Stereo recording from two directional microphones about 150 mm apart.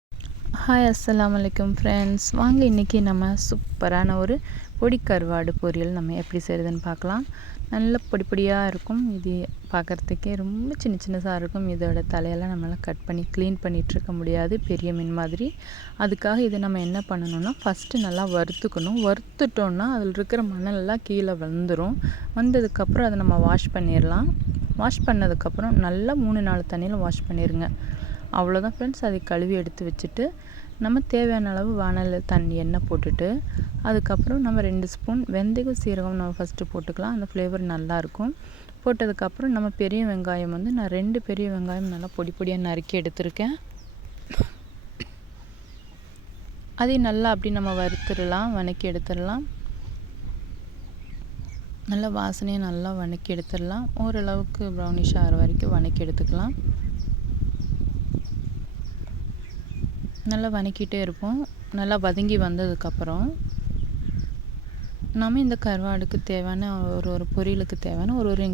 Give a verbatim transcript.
Hi அஸ்ஸலாமு அலைக்கும் friends. வாங்க இன்றைக்கி நம்ம சூப்பரான ஒரு பொடி கருவாடு பொரியல் நம்ம எப்படி செய்கிறதுன்னு பார்க்கலாம். நல்ல பொடி பொடியாக இருக்கும். இது பார்க்குறதுக்கே ரொம்ப சின்ன சின்னதாக இருக்கும். இதோட தலையெல்லாம் நம்மளால் கட் பண்ணி க்ளீன் பண்ணிகிட்ருக்க முடியாது, பெரிய மீன் மாதிரி. அதுக்காக இதை நம்ம என்ன பண்ணணும்னா ஃபஸ்ட்டு நல்லா வறுத்துக்கணும். வறுத்துட்டோன்னா அதில் இருக்கிற மணலெல்லாம் கீழே வந்துடும். வந்ததுக்கப்புறம் அதை நம்ம வாஷ் பண்ணிடலாம். வாஷ் பண்ணதுக்கப்புறம் நல்லா மூணு நாலு தண்ணியில் வாஷ் பண்ணிடுங்க. அவ்வளோதான் ஃப்ரெண்ட்ஸ். அதை கழுவி எடுத்து வச்சுட்டு நம்ம தேவையான அளவு வானலில் தண்ணி எண்ணெய் போட்டுட்டு அதுக்கப்புறம் நம்ம ரெண்டு ஸ்பூன் வெந்தயம் சீரகம் நம்ம ஃபஸ்ட்டு போட்டுக்கலாம். அந்த ஃப்ளேவர் நல்லாயிருக்கும். போட்டதுக்கப்புறம் நம்ம பெரிய வெங்காயம் வந்து நான் ரெண்டு பெரிய வெங்காயம் நல்லா பொடி பொடியாக நறுக்கி எடுத்துருக்கேன். அதையும் நல்லா அப்படி நம்ம வறுத்துடலாம், வணக்கி எடுத்துடலாம். நல்லா வாசனையை நல்லா வணக்கி எடுத்துடலாம். ஓரளவுக்கு ப்ரௌனிஷ் ஆகிற வரைக்கும் வணக்கி எடுத்துக்கலாம். நல்லா வதக்கிட்டே இருப்போம். நல்லா வதங்கி வந்ததுக்கப்புறம் நம்ம இந்த கருவாடுக்கு தேவையான ஒரு ஒரு பொரியலுக்கு தேவையான ஒரு ஒரு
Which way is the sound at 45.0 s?
15° right (ahead or behind).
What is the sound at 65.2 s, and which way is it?
Speech, 20° right (ahead or behind).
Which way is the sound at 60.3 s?
20° right (ahead or behind).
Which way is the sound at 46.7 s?
20° right (ahead or behind).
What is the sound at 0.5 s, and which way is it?
A woman's voice, 45° right (ahead or behind).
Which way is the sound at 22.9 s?
20° right (ahead or behind).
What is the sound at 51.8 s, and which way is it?
Speech, 20° right (ahead or behind).